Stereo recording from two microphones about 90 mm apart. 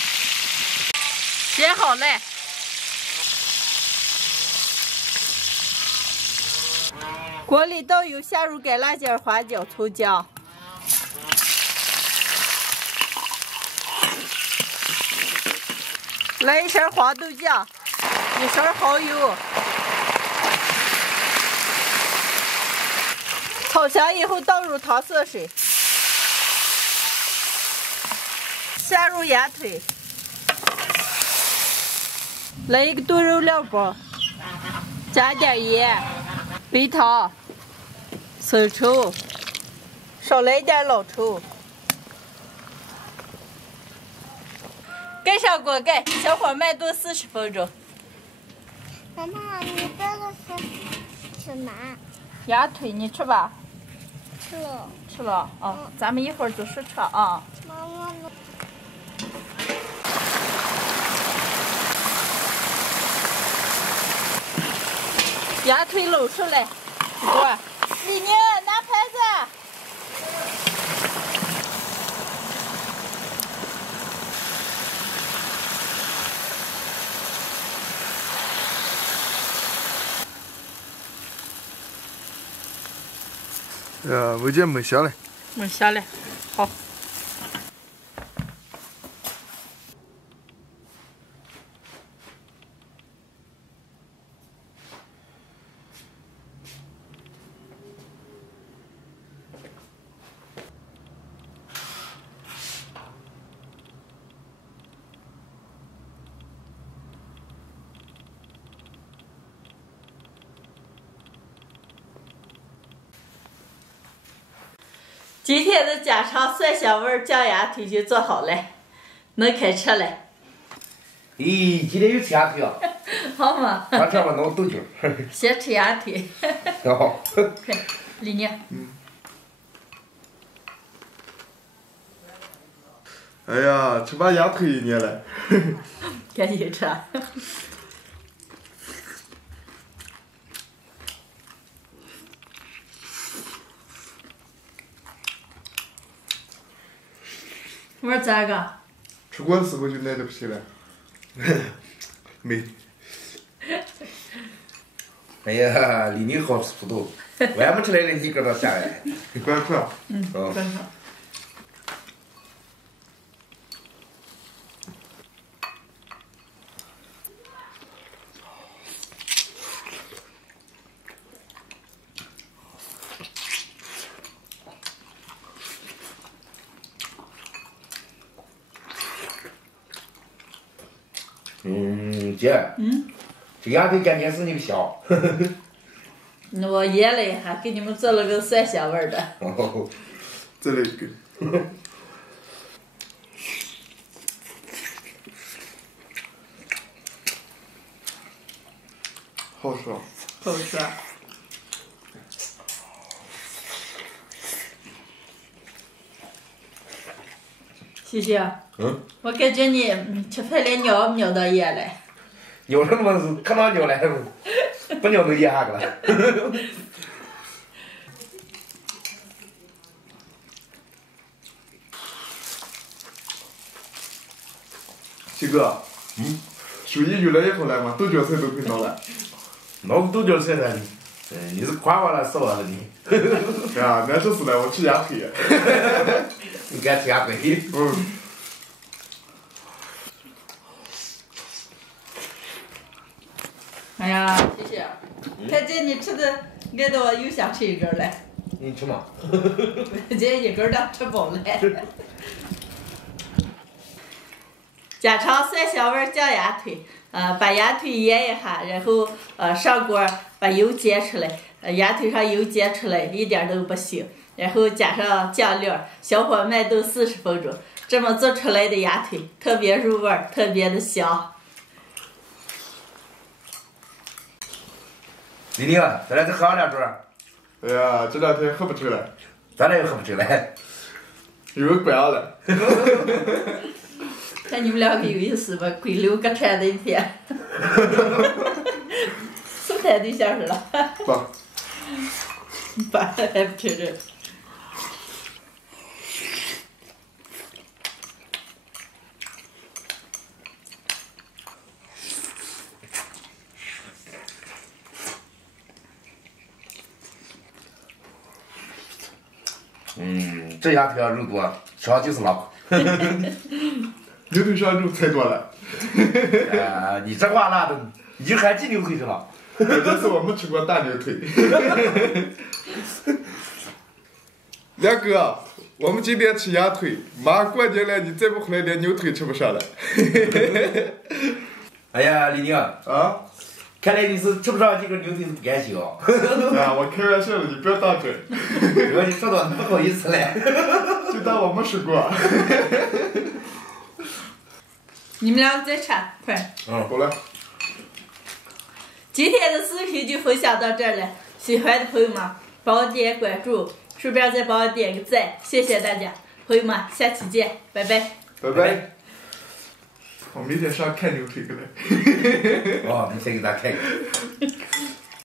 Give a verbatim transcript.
切好嘞。锅里倒油，下入干辣椒、花椒、葱姜。 来一勺黄豆酱，一勺蚝油，炒香以后倒入汤色水，下入羊腿，来一个炖肉料包，加点盐、白糖、生抽，少来一点老抽。 盖上锅盖，小火慢炖四十分钟。妈妈，你这个是什么？羊腿，你吃吧。吃了。吃了啊、哦嗯，咱们一会儿就试吃啊。妈妈。羊腿露出来，锅，李宁拿盘子。 呃，我这没下来，没下来，好。今天的家常蒜香味酱羊腿就做好了，能开吃了。咦，今天又吃羊腿啊？好嘛。咱这边弄豆筋。先吃羊腿。好。看，李宁。嗯。哎呀，吃把羊腿一年了。赶紧吃。味儿咋个？吃过的时候就耐着不行了。没。哎呀，李宁好吃不多，我还没吃来了，你搁那下来。你快快。嗯。快快。嗯，姐，嗯，这羊腿感觉是那个香， 我腌了一下，给你们做了个蒜香味的。哦，这个给。好吃。好吃。谢谢。嗯。我感觉你吃饭连尿尿到咽了。尿什么是可能尿了，不尿都咽下去了。七哥，嗯，休息越来越好了吗？豆角菜都可以弄了。那豆角菜呢？嗯，你是夸我了，说我了你。是啊，那就是呢，我吃鸭腿。你敢吃鸭腿？嗯。哎呀，谢谢！看见你吃的，挨到我又想吃一根了。你吃嘛？这一根都吃饱了。家常蒜香味酱鸭腿，呃，把鸭腿腌一下，然后呃上锅把油煎出来，呃鸭腿上油煎出来一点都不腥，然后加上酱料，小火慢炖四十分钟，这么做出来的鸭腿特别入味，特别的香。弟弟啊，咱俩再喝上两盅。哎呀，这两天喝不出来。咱俩也喝不出来。又关上了。看你们两个有意思吧，鬼溜个串的一天。是谈对象是了。爸。爸还不承认。嗯，这鸭腿肉多，吃上就是辣。牛腿上肉太多了。啊，你这话那的，你就还记牛腿是吧？这是我没吃过大牛腿。梁哥，我们今天吃鸭腿，马上过年了，你再不回来，连牛腿吃不上了。哎呀，李宁啊，看来你是吃不上这个牛腿是不甘心哦。啊，我开玩笑的，你不要当真。我你说到不好意思了，就当我没说过。你们两个再吃，快。嗯，好了。今天的视频就分享到这儿了，喜欢的朋友们帮我点关注，顺便再帮我点个赞，谢谢大家，朋友们，下期见，拜拜。拜拜。我明天上看牛腿去了。哦，明天给咱看一个。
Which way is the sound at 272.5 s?
25° right (ahead or behind).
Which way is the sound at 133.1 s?
Centre (ahead or behind).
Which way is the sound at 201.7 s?
5° right (ahead or behind).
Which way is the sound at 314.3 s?
10° left (ahead or behind).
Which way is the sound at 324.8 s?
5° right (ahead or behind).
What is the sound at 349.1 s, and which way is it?
A woman's voice, 5° right (ahead or behind).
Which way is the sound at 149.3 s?
Centre (ahead or behind).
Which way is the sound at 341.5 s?
5° left (ahead or behind).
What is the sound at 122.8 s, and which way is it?
A woman's voice, centre (ahead or behind).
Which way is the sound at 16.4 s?
40° right (ahead or behind).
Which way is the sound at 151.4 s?
5° left (ahead or behind).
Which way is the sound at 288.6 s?
Centre (ahead or behind).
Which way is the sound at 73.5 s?
30° left (ahead or behind).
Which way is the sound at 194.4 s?
Centre (ahead or behind).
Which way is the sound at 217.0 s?
20° right (ahead or behind).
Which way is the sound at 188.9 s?
15° right (ahead or behind).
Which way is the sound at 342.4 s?
10° left (ahead or behind).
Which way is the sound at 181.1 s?
20° right (ahead or behind).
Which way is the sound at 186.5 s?
5° right (ahead or behind).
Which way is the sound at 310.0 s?
20° right (ahead or behind).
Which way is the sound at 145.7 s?
25° right (ahead or behind).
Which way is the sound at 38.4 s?
50° right (ahead or behind).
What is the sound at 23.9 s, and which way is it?
Speech, 45° right (ahead or behind).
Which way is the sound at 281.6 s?
10° left (ahead or behind).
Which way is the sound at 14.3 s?
5° right (ahead or behind).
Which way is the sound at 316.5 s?
20° right (ahead or behind).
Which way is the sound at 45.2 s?
10° right (ahead or behind).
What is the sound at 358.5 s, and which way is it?
Speech, 20° right (ahead or behind).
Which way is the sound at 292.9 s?
10° right (ahead or behind).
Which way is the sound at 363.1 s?
20° right (ahead or behind).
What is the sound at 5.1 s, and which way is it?
Frying, 20° left (ahead or behind).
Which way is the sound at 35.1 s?
50° right (ahead or behind).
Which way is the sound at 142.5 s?
10° right (ahead or behind).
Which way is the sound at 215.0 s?
15° right (ahead or behind).